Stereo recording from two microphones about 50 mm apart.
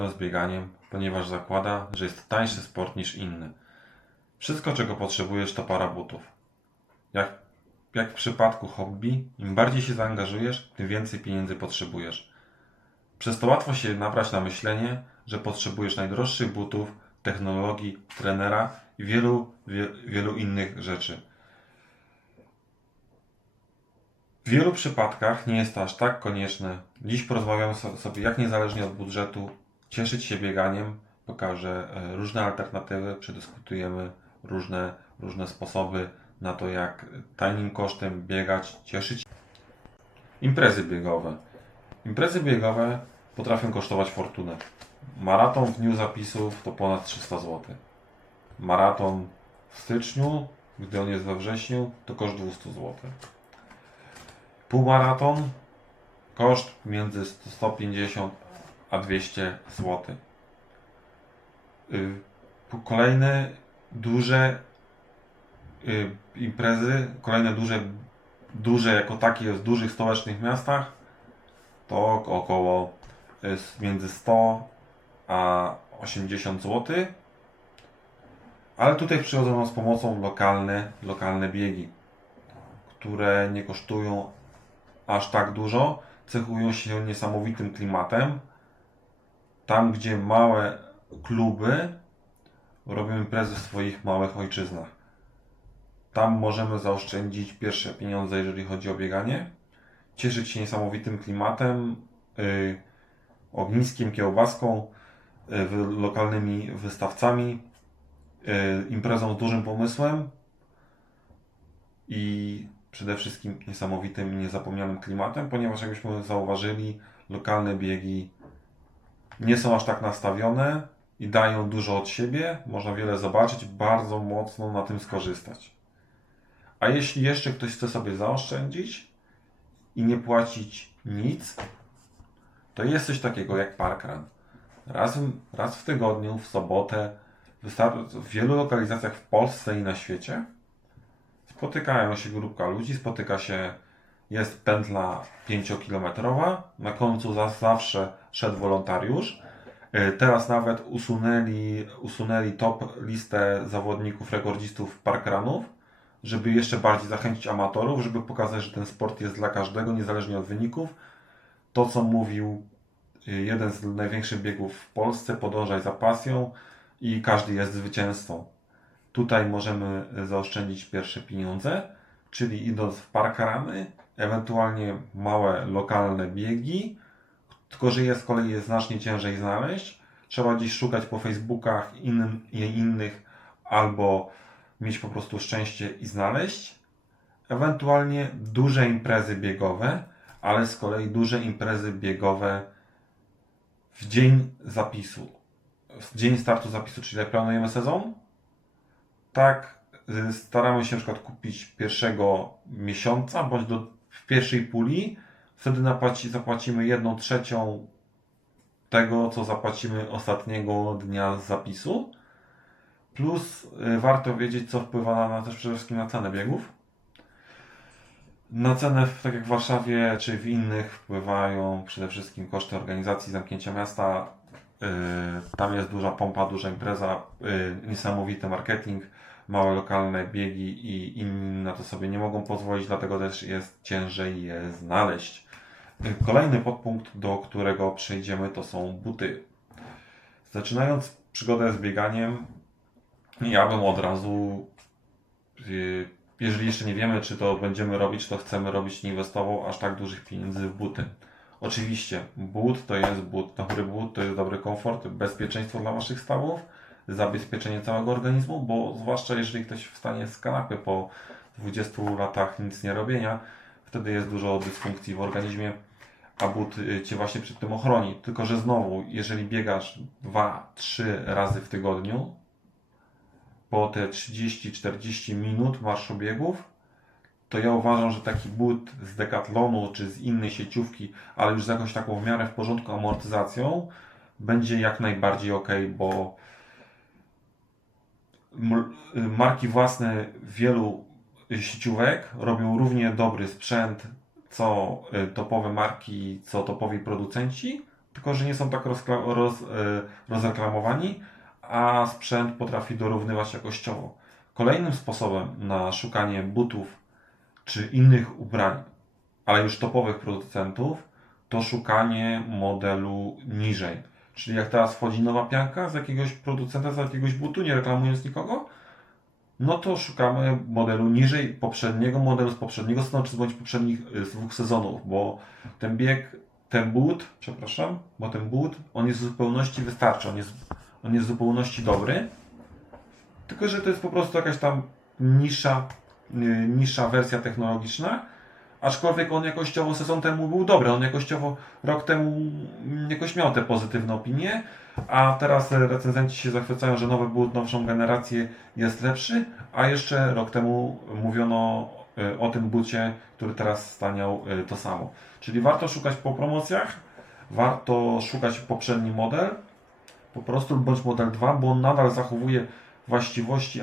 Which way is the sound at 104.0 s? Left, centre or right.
Centre.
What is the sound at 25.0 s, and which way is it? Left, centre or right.
Speech, centre.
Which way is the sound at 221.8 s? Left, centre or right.
Centre.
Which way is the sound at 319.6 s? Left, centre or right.
Left.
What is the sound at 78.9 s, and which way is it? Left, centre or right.
Speech, left.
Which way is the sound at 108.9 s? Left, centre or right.
Centre.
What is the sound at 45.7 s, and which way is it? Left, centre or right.
Speech, centre.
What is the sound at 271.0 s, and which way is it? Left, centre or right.
Speech, centre.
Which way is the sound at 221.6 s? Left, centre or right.
Centre.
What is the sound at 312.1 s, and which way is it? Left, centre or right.
Speech, left.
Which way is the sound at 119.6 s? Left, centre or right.
Centre.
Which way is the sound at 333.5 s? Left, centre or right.
Centre.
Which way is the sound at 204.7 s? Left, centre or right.
Centre.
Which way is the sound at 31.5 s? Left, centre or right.
Centre.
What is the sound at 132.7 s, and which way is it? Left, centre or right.
Speech, centre.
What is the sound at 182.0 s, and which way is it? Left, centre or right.
Speech, left.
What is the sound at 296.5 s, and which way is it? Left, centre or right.
Speech, centre.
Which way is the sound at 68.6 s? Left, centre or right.
Centre.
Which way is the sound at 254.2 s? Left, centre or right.
Centre.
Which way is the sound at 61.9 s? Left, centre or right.
Left.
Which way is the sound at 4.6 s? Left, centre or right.
Centre.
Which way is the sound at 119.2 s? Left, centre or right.
Left.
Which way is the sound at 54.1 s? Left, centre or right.
Centre.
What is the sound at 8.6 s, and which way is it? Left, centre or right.
Speech, centre.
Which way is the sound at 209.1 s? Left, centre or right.
Centre.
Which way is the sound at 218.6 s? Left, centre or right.
Centre.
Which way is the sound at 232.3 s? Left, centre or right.
Left.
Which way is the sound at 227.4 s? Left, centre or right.
Centre.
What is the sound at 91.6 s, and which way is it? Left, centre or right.
Speech, centre.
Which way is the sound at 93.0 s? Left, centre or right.
Centre.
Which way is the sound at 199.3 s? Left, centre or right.
Centre.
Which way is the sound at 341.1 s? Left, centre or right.
Centre.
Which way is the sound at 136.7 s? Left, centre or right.
Centre.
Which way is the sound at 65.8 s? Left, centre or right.
Centre.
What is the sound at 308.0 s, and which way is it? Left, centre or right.
Speech, centre.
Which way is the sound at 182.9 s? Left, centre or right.
Centre.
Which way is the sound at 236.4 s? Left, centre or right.
Centre.